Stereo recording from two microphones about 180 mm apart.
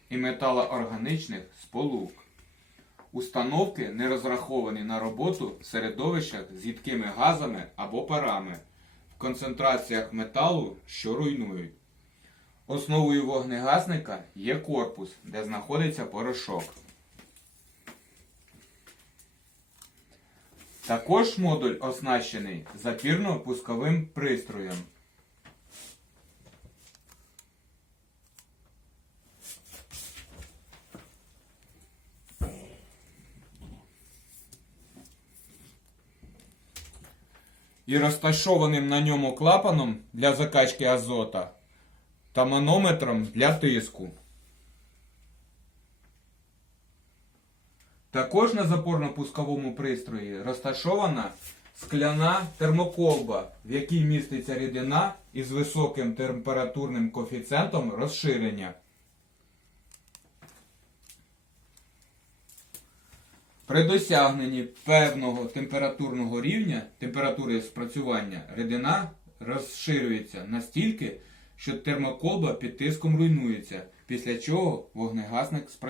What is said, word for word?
і металоорганічних сполук. Установки не розраховані на роботу в середовищах з їдкими газами або парами, в концентраціях металу, що руйнують. Основою вогнегасника є корпус, де знаходиться порошок. Також модуль оснащений запірно-пусковим пристроєм. І розташованим на ньому клапаном для закачки азота та манометром для тиску. Також на запорно-пусковому пристрої розташована скляна термоколба, в якій міститься рідина із високим температурним коефіцієнтом розширення. При досягненні певного температурного рівня температури спрацювання рідина розширюється настільки, що термоколба під тиском руйнується, після чого вогнегасник спрацює.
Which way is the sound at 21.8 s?
10° left (ahead or behind).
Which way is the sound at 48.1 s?
15° left (ahead or behind).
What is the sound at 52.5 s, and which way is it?
Speech, centre (ahead or behind).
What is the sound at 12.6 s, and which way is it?
Speech, 30° right (ahead or behind).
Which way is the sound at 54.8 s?
40° left (ahead or behind).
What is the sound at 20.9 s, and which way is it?
Speech, centre (ahead or behind).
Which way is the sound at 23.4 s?
15° left (ahead or behind).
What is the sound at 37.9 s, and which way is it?
A man's voice, 30° left (ahead or behind).